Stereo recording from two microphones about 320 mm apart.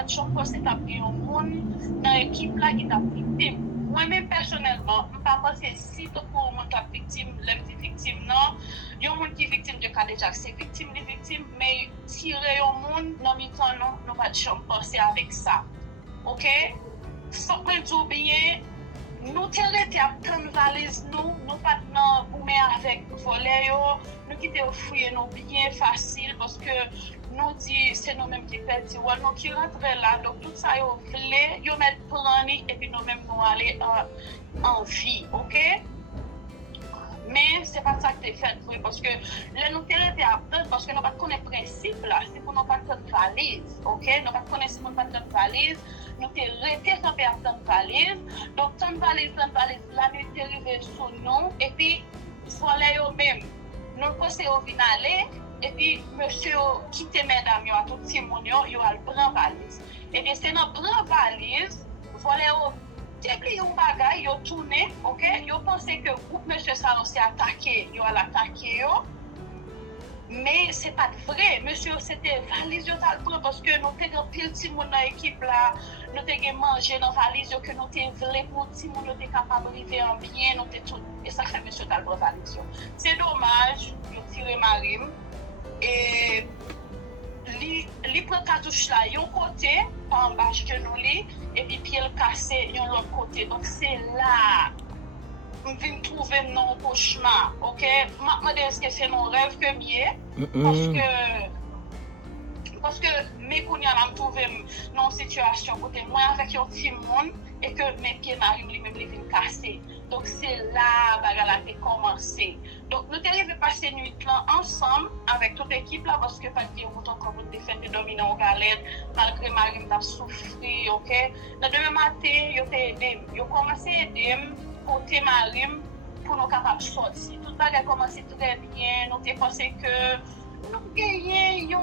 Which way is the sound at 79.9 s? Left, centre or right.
Right.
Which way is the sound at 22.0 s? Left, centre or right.
Right.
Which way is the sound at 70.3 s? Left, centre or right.
Right.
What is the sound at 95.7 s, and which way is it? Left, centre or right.
Speech, right.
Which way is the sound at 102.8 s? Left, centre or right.
Right.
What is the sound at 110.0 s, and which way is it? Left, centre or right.
A woman's voice, right.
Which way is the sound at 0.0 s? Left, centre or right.
Right.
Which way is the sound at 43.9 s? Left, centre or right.
Right.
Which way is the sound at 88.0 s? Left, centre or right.
Right.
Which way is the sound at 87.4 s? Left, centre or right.
Right.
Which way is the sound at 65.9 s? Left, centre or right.
Right.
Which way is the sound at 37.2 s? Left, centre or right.
Right.